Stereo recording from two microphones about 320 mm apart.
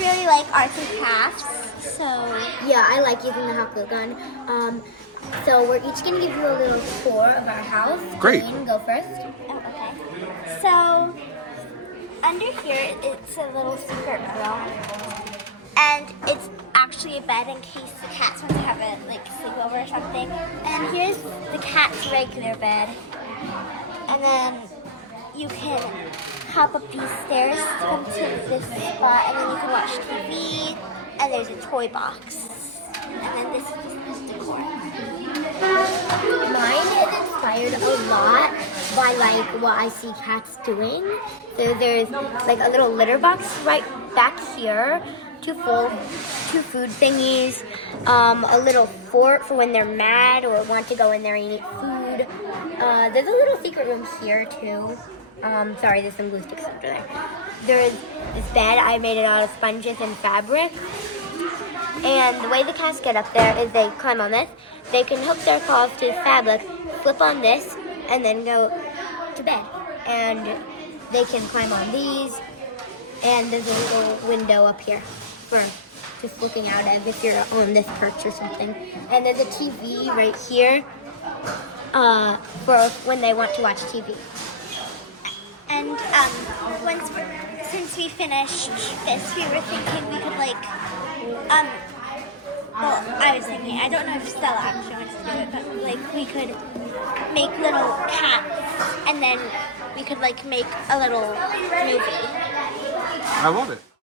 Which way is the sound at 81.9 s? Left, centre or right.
Centre.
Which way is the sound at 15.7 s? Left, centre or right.
Centre.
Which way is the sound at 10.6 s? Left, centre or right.
Centre.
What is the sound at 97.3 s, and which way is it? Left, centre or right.
A woman's voice, centre.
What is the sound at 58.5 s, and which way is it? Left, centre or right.
A woman's voice, centre.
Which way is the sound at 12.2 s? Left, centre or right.
Centre.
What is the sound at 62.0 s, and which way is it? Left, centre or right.
A woman's voice, centre.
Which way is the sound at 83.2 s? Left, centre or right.
Centre.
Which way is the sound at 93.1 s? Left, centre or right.
Centre.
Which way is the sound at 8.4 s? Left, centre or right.
Left.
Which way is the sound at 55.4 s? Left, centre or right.
Left.